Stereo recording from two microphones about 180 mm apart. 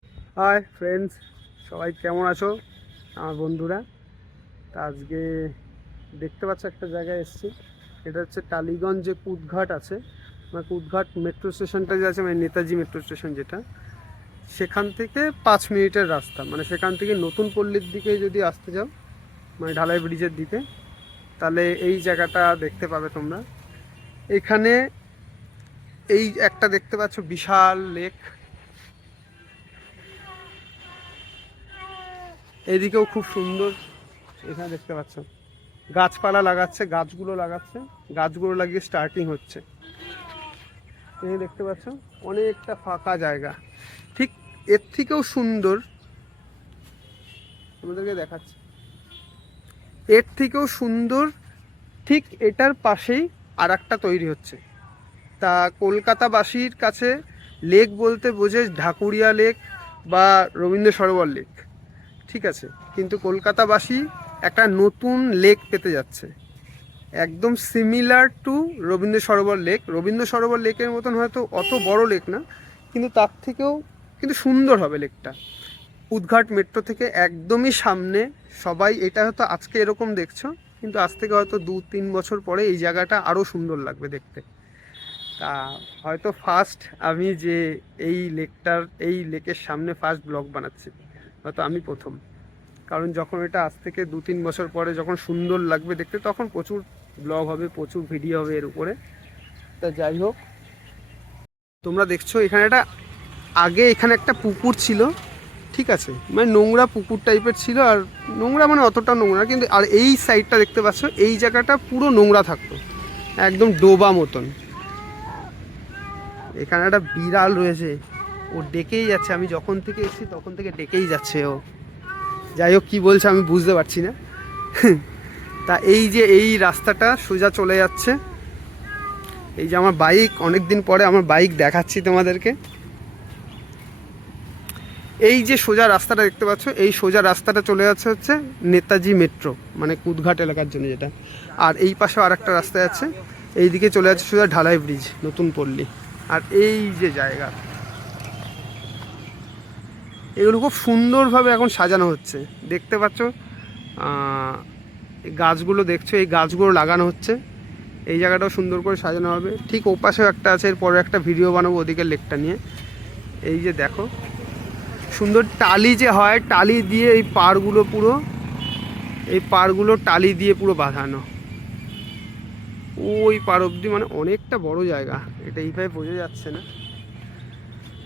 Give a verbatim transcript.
Hi friends, সবাই কেমন আছো আমার বন্ধুরা? তা আজকে দেখতে পাচ্ছ একটা জায়গায় এসেছি। এটা হচ্ছে টালিগঞ্জ যে কুদঘাট আছে, মানে কুদঘাট মেট্রো স্টেশনটা যে আছে, মানে নেতাজি মেট্রো স্টেশন যেটা, সেখান থেকে পাঁচ মিনিটের রাস্তা। মানে সেখান থেকে নতুন পল্লীর দিকে যদি আসতে যাও, মানে ঢালাই ব্রিজের দিকে, তাহলে এই জায়গাটা দেখতে পাবে তোমরা। এখানে এই একটা দেখতে পাচ্ছ বিশাল লেক, এদিকেও খুব সুন্দর। এখানে দেখতে পাচ্ছ গাছপালা লাগাচ্ছে, গাছগুলো লাগাচ্ছে, গাছগুলো লাগিয়ে স্টার্টিং হচ্ছে। এই দেখতে পাচ্ছ অনেকটা ফাঁকা জায়গা। ঠিক এর থেকেও সুন্দর তোমাদেরকে দেখাচ্ছি, এর থেকেও সুন্দর ঠিক এটার পাশেই আর একটা তৈরি হচ্ছে। তা কলকাতাবাসীর কাছে লেক বলতে বোঝে ঢাকুরিয়া লেক বা রবীন্দ্র সরোবর লেক, ঠিক আছে, কিন্তু কলকাতাবাসী একটা নতুন লেক পেতে যাচ্ছে, একদম similar to Rabindra Sarobar lake. Rabindra Sarobar লেকের মতন হয়তো অত বড় লেক না, কিন্তু তার থেকেও কিন্তু সুন্দর হবে লেকটা। কুদঘাট মেট্রো থেকে একদমই সামনে। সবাই এটা হয়তো আজকে এরকম দেখছো, কিন্তু আজ থেকে হয়তো দু তিন বছর পরে এই জায়গাটা আরও সুন্দর লাগবে দেখতে। তা হয়তো ফার্স্ট আমি যে এই লেকটার এই লেকের সামনে ফার্স্ট ব্লগ বানাচ্ছি, হয়তো আমি প্রথম। কারণ যখন এটা আজ থেকে দু তিন বছর পরে যখন সুন্দর লাগবে দেখতে, তখন প্রচুর ব্লগ হবে, প্রচুর ভিডিও হবে এর উপরে। তা যাই হোক, তোমরা দেখছো এখানে একটা আগে এখানে একটা পুকুর ছিল, ঠিক আছে, মানে নোংরা পুকুর টাইপের ছিল। আর নোংরা মানে অতটা নোংরা কিন্তু, আর এই সাইডটা দেখতে পাচ্ছ, এই জায়গাটা পুরো নোংরা থাকতো, একদম ডোবা মতন। এখানে একটা বিড়াল রয়েছে, ও ডেকেই যাচ্ছে, আমি যখন থেকে এসেছি তখন থেকে ডেকেই যাচ্ছে ও। যাই হোক, কী বলছে আমি বুঝতে পারছি না। তা এই যে এই রাস্তাটা সোজা চলে যাচ্ছে, এই যে আমার বাইক, অনেক দিন পরে আমার বাইক দেখাচ্ছি তোমাদেরকে। এই যে সোজা রাস্তাটা দেখতে পাচ্ছ, এই সোজা রাস্তাটা চলে যাচ্ছে হচ্ছে নেতাজি মেট্রো, মানে কুদঘাট এলাকার জন্য যেটা। আর এই পাশে আর একটা রাস্তা আছে, এই দিকে চলে যাচ্ছে সোজা ঢালাই ব্রিজ, নতুন পল্লী। আর এই যে জায়গা, এগুলো খুব সুন্দরভাবে এখন সাজানো হচ্ছে, দেখতে পাচ্ছ। গাছগুলো দেখছো, এই গাছগুলো লাগানো হচ্ছে, এই জায়গাটাও সুন্দর করে সাজানো হবে। ঠিক ও পাশেও একটা আছে, এরপরে একটা ভিডিও বানাবো ওদিকের লেকটা নিয়ে। এই যে দেখো সুন্দর টালি যে হয়, টালি দিয়ে এই পাড়গুলো পুরো, এই পাড়গুলো টালি দিয়ে পুরো বাঁধানো ওই পাড় অবধি, মানে অনেকটা বড় জায়গা। এটা এইভাবে বোঝা যাচ্ছে না।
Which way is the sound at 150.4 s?
10° left (ahead or behind).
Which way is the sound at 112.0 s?
35° left (ahead or behind).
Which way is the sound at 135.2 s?
5° left (ahead or behind).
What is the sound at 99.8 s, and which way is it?
Speech, 20° right (ahead or behind).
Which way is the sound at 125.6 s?
15° left (ahead or behind).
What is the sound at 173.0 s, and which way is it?
Speech, 5° left (ahead or behind).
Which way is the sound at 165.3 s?
5° left (ahead or behind).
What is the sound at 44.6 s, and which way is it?
Speech, 20° right (ahead or behind).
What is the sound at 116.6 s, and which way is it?
Speech, 15° left (ahead or behind).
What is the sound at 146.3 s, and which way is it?
Speech, 10° left (ahead or behind).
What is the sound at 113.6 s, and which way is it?
Speech, 35° left (ahead or behind).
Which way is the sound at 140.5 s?
55° left (ahead or behind).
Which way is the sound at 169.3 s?
15° left (ahead or behind).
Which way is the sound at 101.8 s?
5° left (ahead or behind).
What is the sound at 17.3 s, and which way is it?
Speech, 20° right (ahead or behind).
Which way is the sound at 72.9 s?
20° right (ahead or behind).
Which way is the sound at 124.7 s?
15° left (ahead or behind).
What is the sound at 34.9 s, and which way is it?
A man's voice, 20° left (ahead or behind).